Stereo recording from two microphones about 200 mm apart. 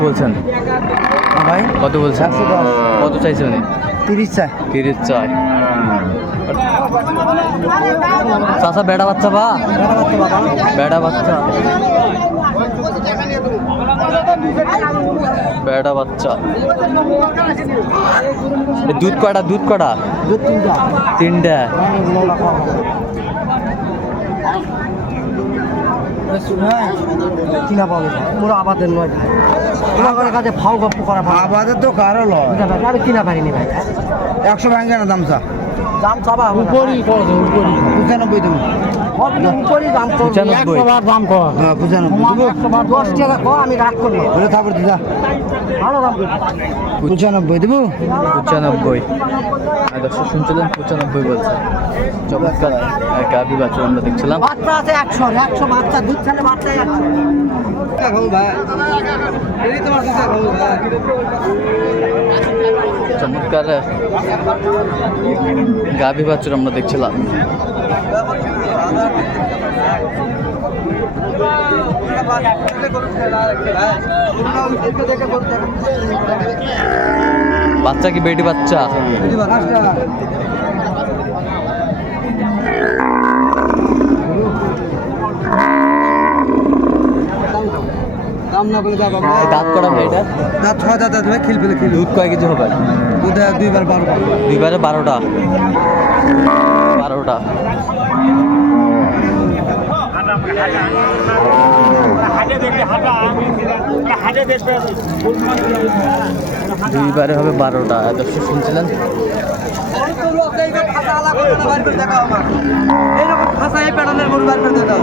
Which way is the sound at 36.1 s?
10° right (ahead or behind).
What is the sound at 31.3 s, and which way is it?
A man's voice, 55° right (ahead or behind).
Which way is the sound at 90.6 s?
50° left (ahead or behind).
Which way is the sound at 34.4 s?
60° right (ahead or behind).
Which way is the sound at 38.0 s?
50° right (ahead or behind).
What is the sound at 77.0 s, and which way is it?
Speech, 15° left (ahead or behind).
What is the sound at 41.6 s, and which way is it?
A man's voice, 45° right (ahead or behind).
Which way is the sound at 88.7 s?
40° left (ahead or behind).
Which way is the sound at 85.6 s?
10° right (ahead or behind).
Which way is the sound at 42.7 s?
25° left (ahead or behind).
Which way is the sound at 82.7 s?
5° right (ahead or behind).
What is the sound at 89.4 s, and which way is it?
Speech, 15° left (ahead or behind).